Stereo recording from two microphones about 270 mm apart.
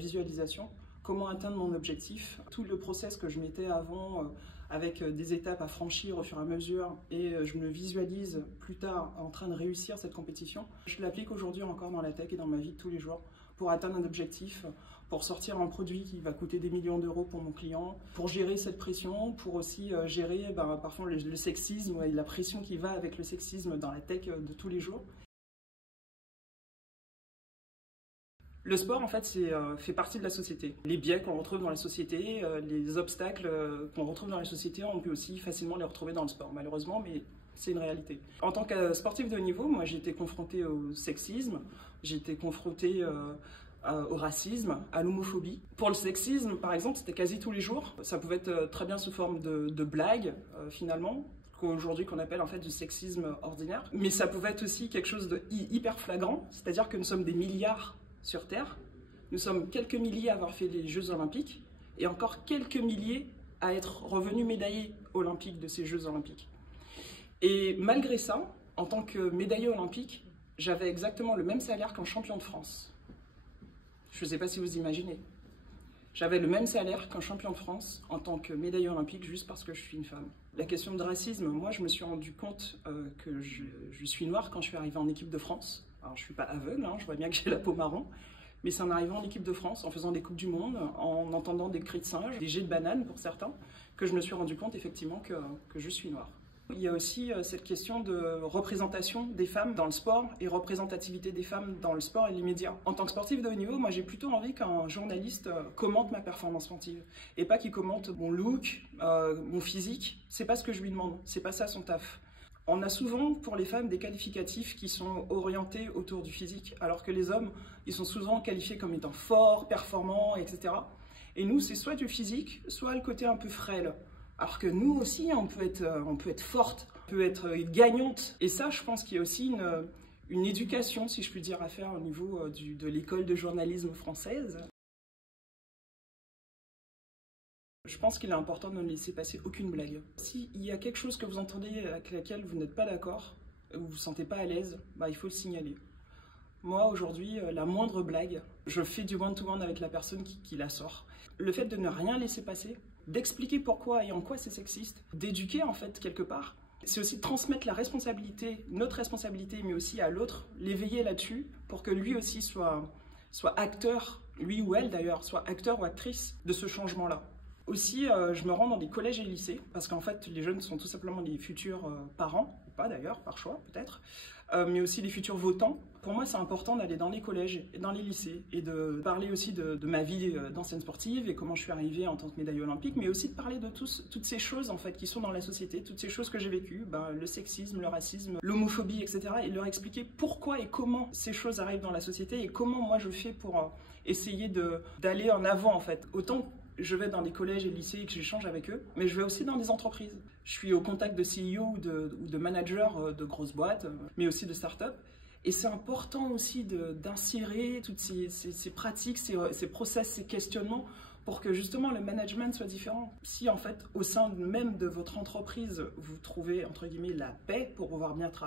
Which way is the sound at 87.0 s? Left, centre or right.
Centre.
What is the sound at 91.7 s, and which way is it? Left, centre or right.
A man's voice, centre.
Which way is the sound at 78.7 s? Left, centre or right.
Centre.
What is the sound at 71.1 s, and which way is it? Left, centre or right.
Speech, centre.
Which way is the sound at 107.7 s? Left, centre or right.
Right.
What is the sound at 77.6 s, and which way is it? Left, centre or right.
Speech, centre.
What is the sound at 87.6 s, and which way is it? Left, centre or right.
Speech, centre.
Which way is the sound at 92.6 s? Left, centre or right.
Centre.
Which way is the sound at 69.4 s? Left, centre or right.
Centre.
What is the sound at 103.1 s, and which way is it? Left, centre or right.
Speech, right.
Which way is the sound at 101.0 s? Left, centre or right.
Centre.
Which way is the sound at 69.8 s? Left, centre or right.
Centre.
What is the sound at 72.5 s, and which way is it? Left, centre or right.
Speech, centre.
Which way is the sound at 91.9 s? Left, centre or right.
Centre.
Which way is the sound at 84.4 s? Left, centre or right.
Centre.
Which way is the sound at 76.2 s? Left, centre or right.
Centre.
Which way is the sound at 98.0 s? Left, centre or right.
Centre.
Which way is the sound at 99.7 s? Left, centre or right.
Right.